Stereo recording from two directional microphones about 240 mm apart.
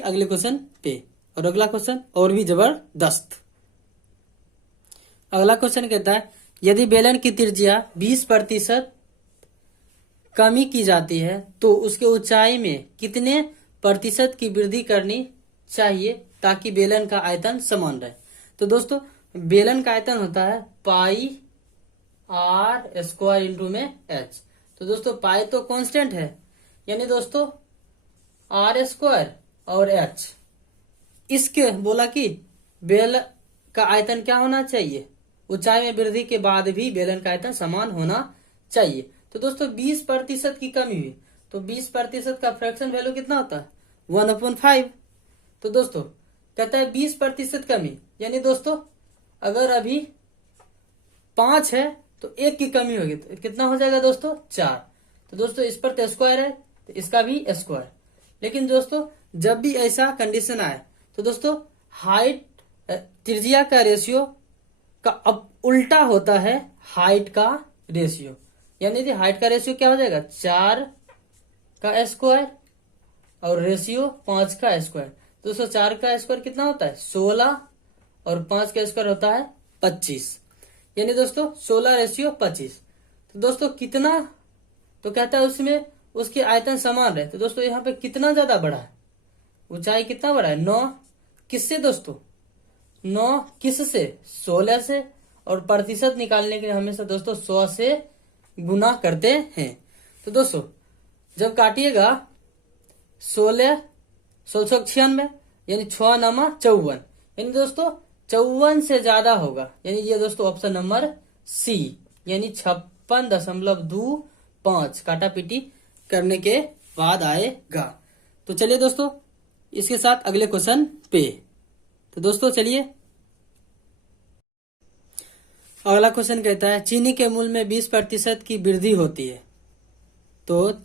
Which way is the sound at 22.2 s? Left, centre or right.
Right.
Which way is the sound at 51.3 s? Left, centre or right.
Right.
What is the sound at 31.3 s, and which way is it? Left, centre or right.
Speech, right.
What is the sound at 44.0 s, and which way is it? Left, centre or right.
Speech, right.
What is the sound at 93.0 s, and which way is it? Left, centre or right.
A woman's voice, right.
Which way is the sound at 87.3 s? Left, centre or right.
Right.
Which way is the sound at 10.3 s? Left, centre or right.
Right.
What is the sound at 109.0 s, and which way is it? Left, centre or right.
Speech, right.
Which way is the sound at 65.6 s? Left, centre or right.
Right.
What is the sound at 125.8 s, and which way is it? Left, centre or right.
Speech, right.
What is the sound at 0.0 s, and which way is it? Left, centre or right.
Speech, right.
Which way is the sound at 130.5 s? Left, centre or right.
Right.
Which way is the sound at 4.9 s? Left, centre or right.
Right.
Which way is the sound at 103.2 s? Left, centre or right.
Right.